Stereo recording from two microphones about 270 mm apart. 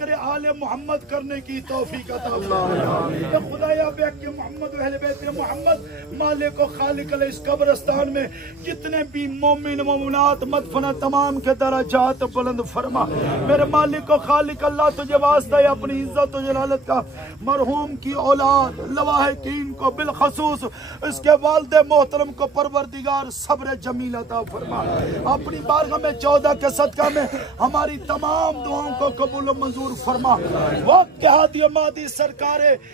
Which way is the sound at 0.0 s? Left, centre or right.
Right.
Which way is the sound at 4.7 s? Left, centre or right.
Right.